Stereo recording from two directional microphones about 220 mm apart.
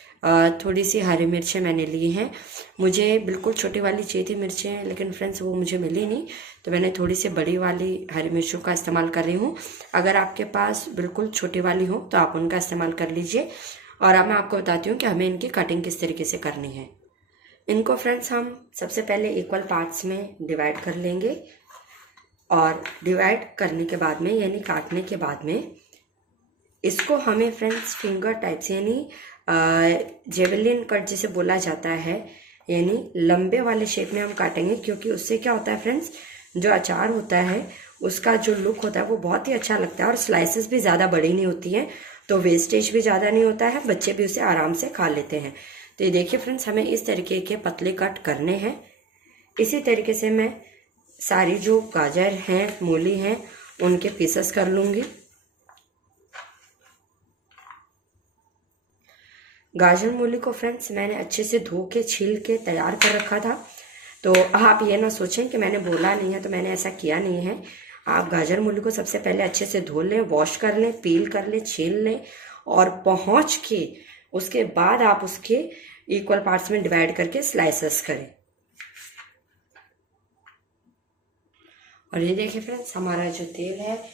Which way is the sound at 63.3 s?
40° right (ahead or behind).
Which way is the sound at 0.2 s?
50° right (ahead or behind).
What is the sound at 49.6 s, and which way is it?
Speech, 35° right (ahead or behind).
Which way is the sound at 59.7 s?
45° right (ahead or behind).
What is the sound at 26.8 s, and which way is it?
Speech, 45° right (ahead or behind).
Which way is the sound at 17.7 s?
45° right (ahead or behind).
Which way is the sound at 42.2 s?
40° right (ahead or behind).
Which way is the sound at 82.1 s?
40° right (ahead or behind).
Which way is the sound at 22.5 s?
40° right (ahead or behind).